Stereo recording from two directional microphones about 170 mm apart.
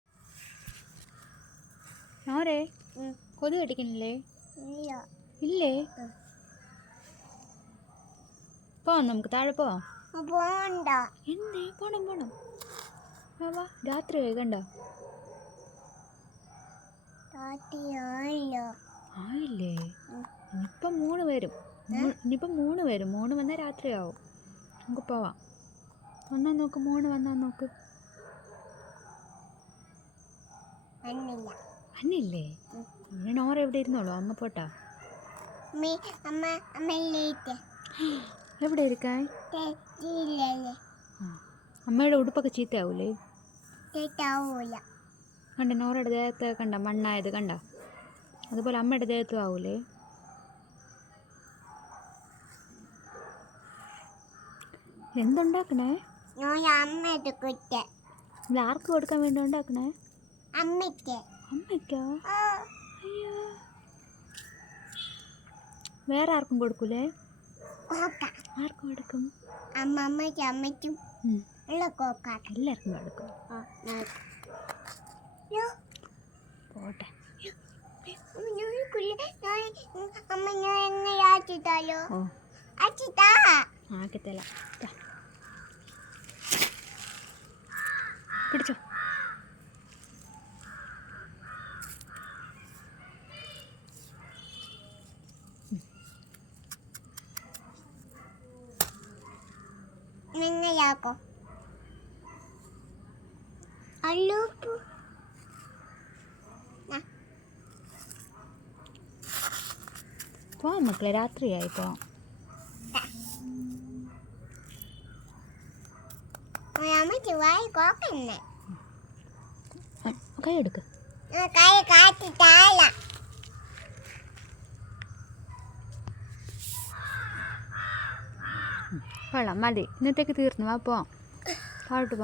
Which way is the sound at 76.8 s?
35° left (ahead or behind).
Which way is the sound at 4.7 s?
10° left (ahead or behind).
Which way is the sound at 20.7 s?
45° left (ahead or behind).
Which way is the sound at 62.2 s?
15° left (ahead or behind).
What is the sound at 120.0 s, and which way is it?
Speech, 35° left (ahead or behind).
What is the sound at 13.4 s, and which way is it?
Speech, 35° left (ahead or behind).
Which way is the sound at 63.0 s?
35° left (ahead or behind).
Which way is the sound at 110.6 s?
35° left (ahead or behind).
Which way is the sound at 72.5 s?
35° left (ahead or behind).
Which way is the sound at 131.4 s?
10° left (ahead or behind).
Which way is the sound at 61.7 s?
35° left (ahead or behind).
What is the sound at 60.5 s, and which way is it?
A child's voice, 20° left (ahead or behind).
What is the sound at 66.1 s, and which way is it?
Speech, 35° left (ahead or behind).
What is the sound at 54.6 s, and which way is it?
Speech, 35° left (ahead or behind).